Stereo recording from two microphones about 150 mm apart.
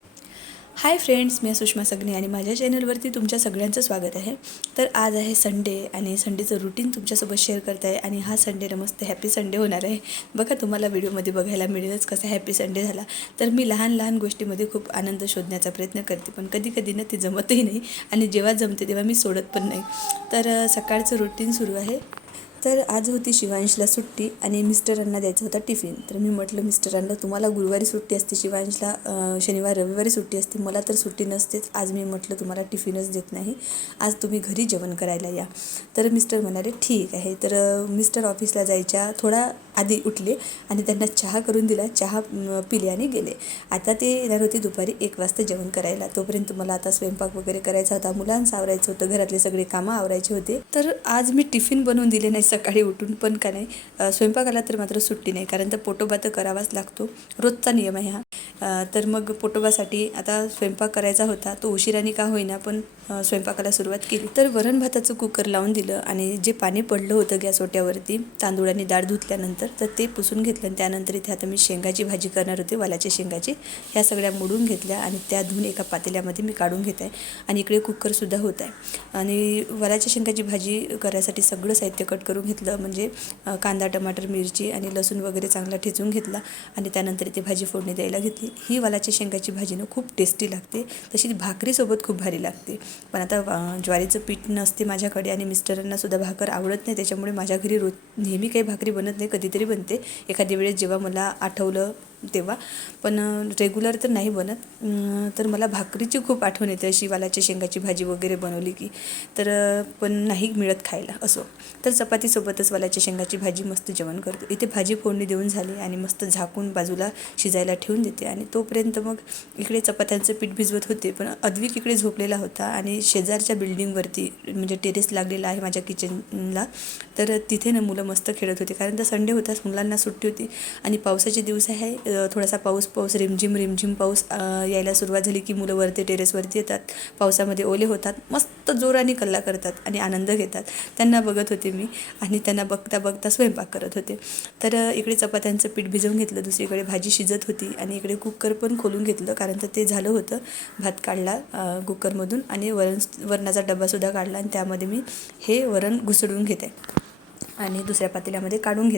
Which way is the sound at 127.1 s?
25° left (ahead or behind).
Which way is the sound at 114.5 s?
25° left (ahead or behind).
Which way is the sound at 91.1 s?
25° left (ahead or behind).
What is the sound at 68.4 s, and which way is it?
A woman's voice, 30° left (ahead or behind).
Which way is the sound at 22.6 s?
35° left (ahead or behind).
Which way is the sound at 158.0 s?
20° left (ahead or behind).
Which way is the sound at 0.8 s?
35° left (ahead or behind).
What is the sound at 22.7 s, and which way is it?
A woman's voice, 40° left (ahead or behind).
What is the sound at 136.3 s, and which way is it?
Speech, 25° left (ahead or behind).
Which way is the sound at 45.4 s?
35° left (ahead or behind).